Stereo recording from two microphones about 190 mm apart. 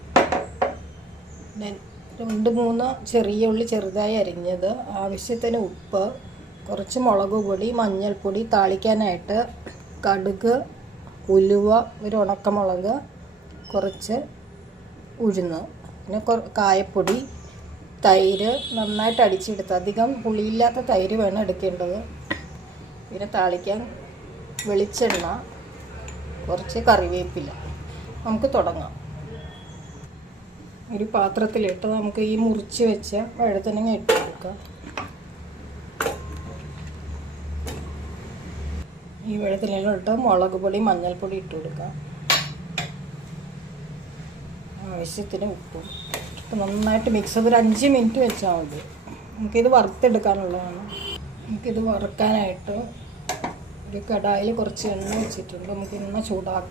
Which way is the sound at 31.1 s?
45° right (ahead or behind).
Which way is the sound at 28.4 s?
20° right (ahead or behind).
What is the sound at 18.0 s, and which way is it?
Speech, 20° right (ahead or behind).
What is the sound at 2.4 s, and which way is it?
A woman's voice, 25° right (ahead or behind).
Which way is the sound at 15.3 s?
15° right (ahead or behind).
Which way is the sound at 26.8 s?
20° right (ahead or behind).